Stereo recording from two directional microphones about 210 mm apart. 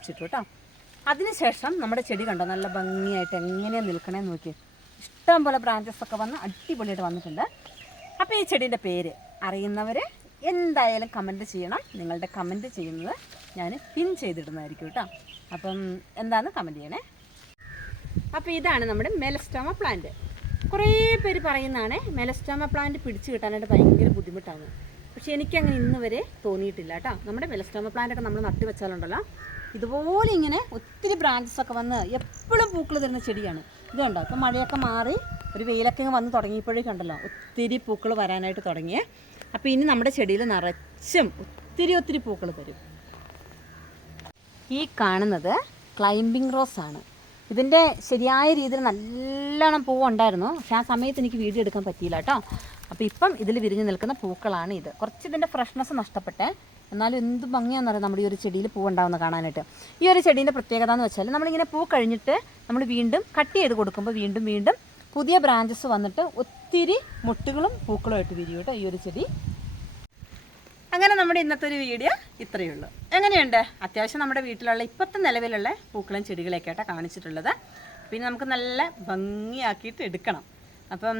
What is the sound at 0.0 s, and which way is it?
A woman's voice, 10° left (ahead or behind).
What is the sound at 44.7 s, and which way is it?
A woman's voice, 5° left (ahead or behind).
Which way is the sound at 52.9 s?
10° left (ahead or behind).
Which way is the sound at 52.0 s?
5° right (ahead or behind).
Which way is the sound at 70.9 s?
Centre (ahead or behind).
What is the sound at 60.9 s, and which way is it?
Speech, 20° left (ahead or behind).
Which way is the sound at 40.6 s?
35° right (ahead or behind).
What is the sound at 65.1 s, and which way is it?
A woman's voice, 20° left (ahead or behind).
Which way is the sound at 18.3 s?
5° right (ahead or behind).